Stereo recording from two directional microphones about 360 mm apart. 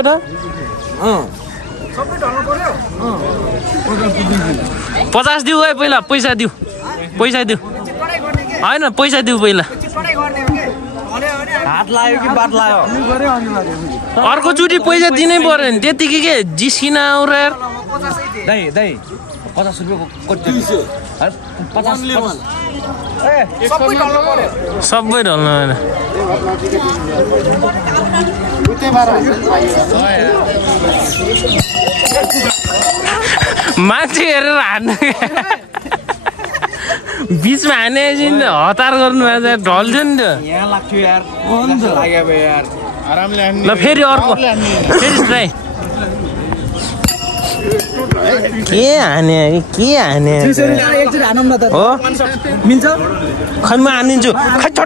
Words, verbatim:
पचास दिउ है पहिला पैसा दिउ पैसा दिउ हैन पैसा दिउ पहिला हात लाग्यो कि बात लाग्यो अर्को चोटी पैसा दिनै पर्यो नि त्यतिकै के जिस्किन आउर यार दाइ दाइ पचास रुपैयाँको कति पचास ए सबै ढल्नु पर्यो सबै ढल्नु हैन मान्छे हेरेर हान्नु बीचमा हाने हतार गर्नु ढल्थ्यो नि त यहाँ लाग्थ्यो यार लाग्यो बे यार आरामले हान्नु ल फेरि अर्को फेरि ट्राई के हाने के हाने एकचोटी हानौँ न त हो मिल्छ खै म हानिदिन्छु खै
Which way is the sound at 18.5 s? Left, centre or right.
Left.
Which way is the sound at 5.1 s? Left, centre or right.
Centre.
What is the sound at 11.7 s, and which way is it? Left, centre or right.
A man's voice, left.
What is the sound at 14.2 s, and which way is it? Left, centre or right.
Speech, centre.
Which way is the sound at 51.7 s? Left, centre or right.
Centre.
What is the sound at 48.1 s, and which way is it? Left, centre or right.
A man's voice, centre.